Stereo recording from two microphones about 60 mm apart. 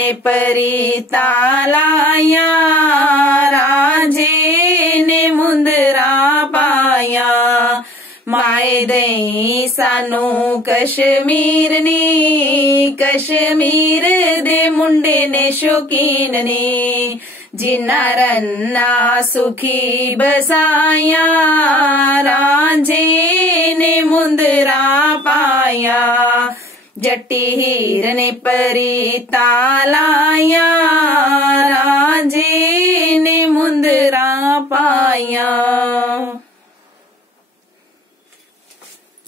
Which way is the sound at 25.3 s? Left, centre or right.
Right.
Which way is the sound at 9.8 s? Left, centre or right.
Left.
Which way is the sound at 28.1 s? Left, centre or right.
Left.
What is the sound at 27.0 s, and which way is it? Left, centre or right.
Speech, left.